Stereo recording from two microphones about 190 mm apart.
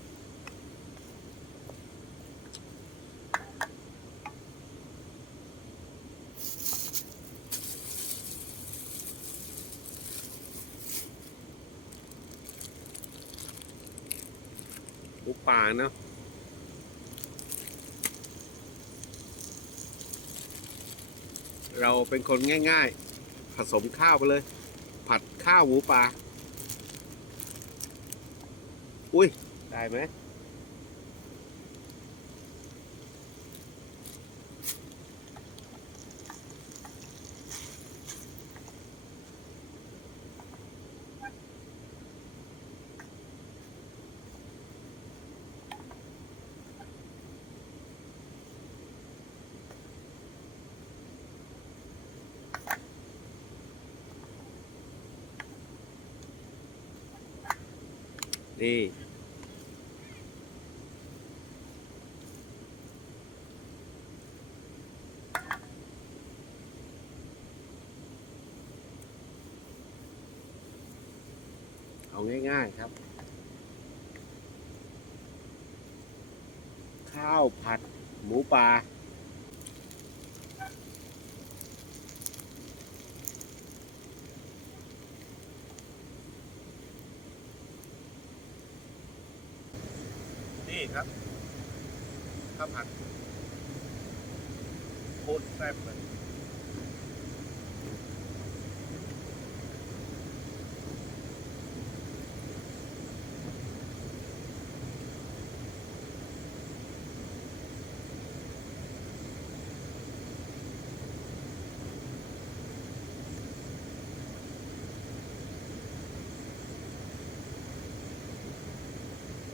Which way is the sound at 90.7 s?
Centre (ahead or behind).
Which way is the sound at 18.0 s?
60° left (ahead or behind).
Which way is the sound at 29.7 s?
50° left (ahead or behind).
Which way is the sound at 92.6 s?
Centre (ahead or behind).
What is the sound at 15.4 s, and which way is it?
Speech, 60° left (ahead or behind).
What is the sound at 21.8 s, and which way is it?
Speech, 65° left (ahead or behind).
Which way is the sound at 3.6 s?
Centre (ahead or behind).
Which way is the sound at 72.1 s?
60° left (ahead or behind).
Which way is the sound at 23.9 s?
60° left (ahead or behind).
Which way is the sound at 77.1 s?
55° left (ahead or behind).